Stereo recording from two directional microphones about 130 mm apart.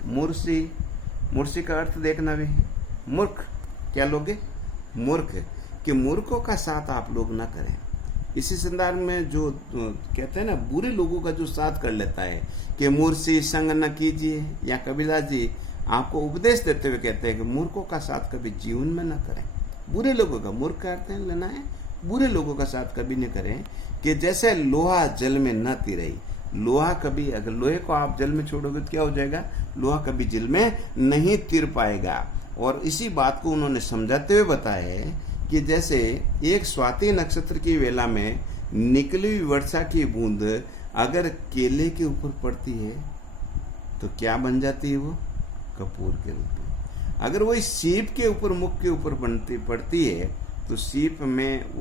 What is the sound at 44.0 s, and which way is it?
Speech, 25° left (ahead or behind).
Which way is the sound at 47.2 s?
25° left (ahead or behind).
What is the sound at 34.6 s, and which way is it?
Speech, 25° left (ahead or behind).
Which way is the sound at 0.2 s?
10° left (ahead or behind).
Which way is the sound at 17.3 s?
30° left (ahead or behind).